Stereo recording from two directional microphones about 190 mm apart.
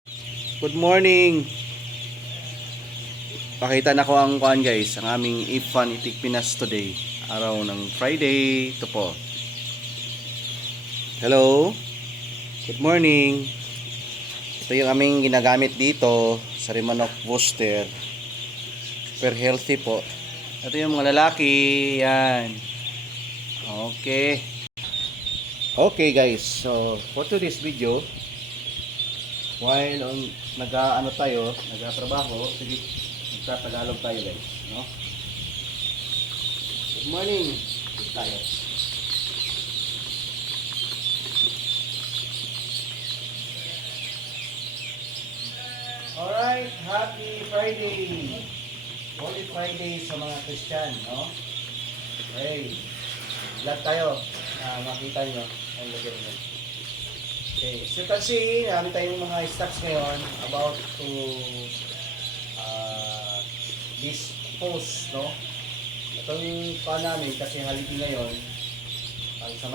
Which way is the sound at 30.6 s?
20° right (ahead or behind).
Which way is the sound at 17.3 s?
30° right (ahead or behind).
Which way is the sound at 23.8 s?
5° left (ahead or behind).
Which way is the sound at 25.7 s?
40° right (ahead or behind).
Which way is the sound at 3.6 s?
10° right (ahead or behind).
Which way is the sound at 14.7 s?
15° right (ahead or behind).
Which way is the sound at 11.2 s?
15° right (ahead or behind).